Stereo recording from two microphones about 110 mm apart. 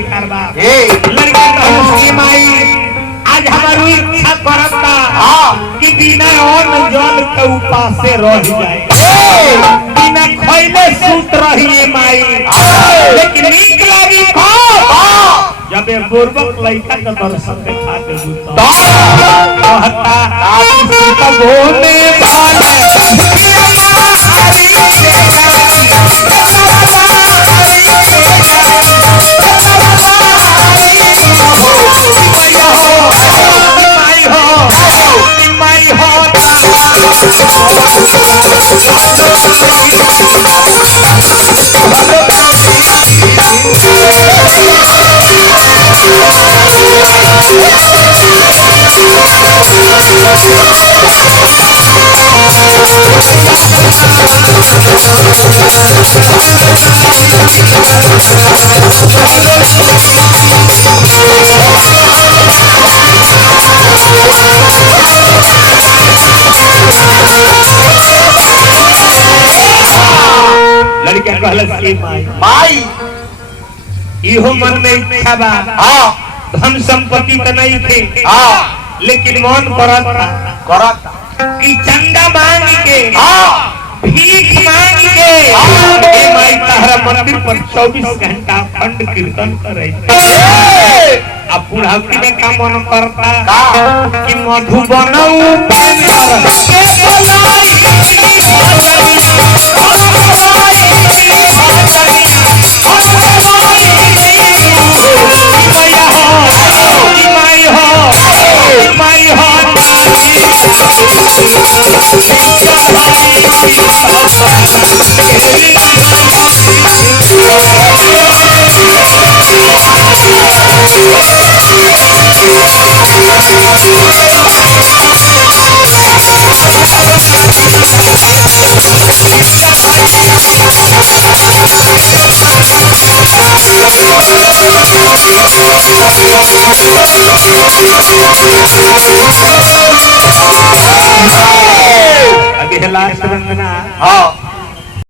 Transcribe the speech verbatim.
लड़का तो माई आज हमारू इच्छा करता कि बिना अन्न जल के उपास रह जाए, बिना खइले सूत रहिए माई। लेकिन नीक लगी जब पूर्वक लड़का का दर्शन देखा दे लड़का कहलस माई इहो मन में इच्छा बा, धन संपत्ति तो नहीं थे, लेकिन मन करता करता कि चंदा मांग के भीख मांग के ए माई तारा मंदिर पर चौबीस घंटा अखंड कीर्तन करे। अब बुढ़ापी में का मन करता कि मधुबनऊ अभी लास्ट रंगना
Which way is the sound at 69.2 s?
40° right (ahead or behind).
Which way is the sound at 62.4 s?
40° right (ahead or behind).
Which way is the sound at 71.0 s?
45° right (ahead or behind).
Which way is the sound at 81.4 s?
40° right (ahead or behind).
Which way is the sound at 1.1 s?
45° right (ahead or behind).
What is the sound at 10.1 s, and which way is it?
A man's voice, 40° right (ahead or behind).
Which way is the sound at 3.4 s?
45° right (ahead or behind).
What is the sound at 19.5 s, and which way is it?
A man's voice, 50° right (ahead or behind).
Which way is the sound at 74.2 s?
30° right (ahead or behind).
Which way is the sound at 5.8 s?
45° right (ahead or behind).